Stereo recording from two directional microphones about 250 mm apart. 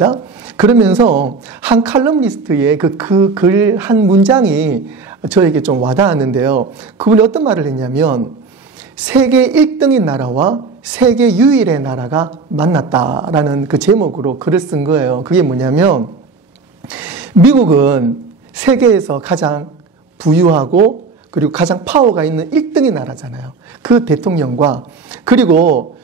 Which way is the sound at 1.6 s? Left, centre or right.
Centre.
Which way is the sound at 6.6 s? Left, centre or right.
Right.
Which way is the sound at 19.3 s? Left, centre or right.
Centre.